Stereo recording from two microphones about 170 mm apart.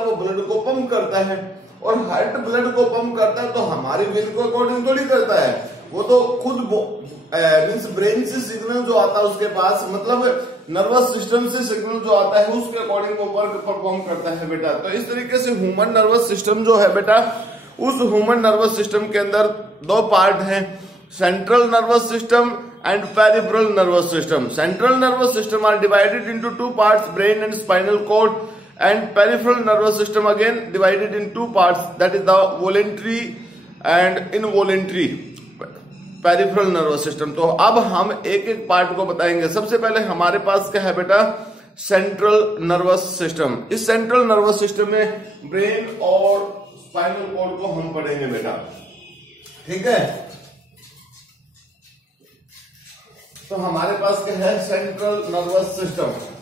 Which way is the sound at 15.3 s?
75° right (ahead or behind).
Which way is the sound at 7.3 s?
20° right (ahead or behind).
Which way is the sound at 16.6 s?
20° right (ahead or behind).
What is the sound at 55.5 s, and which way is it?
A man's voice, 10° right (ahead or behind).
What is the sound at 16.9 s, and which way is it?
A man's voice, 10° right (ahead or behind).